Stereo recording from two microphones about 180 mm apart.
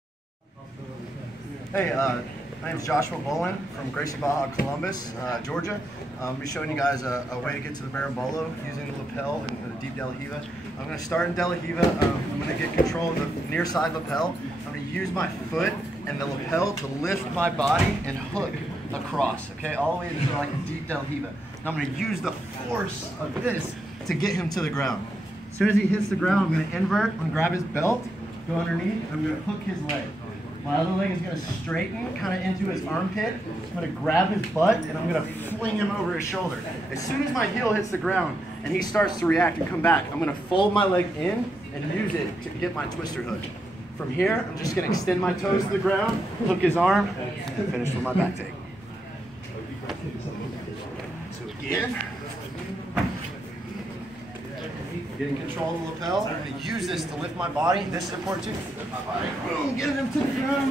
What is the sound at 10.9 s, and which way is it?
A man's voice, 5° left (ahead or behind).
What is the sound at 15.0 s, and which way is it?
A man's voice, 5° left (ahead or behind).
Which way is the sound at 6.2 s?
20° left (ahead or behind).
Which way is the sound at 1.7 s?
10° left (ahead or behind).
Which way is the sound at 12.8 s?
50° left (ahead or behind).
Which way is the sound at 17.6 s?
5° left (ahead or behind).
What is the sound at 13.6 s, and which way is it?
A man's voice, 20° left (ahead or behind).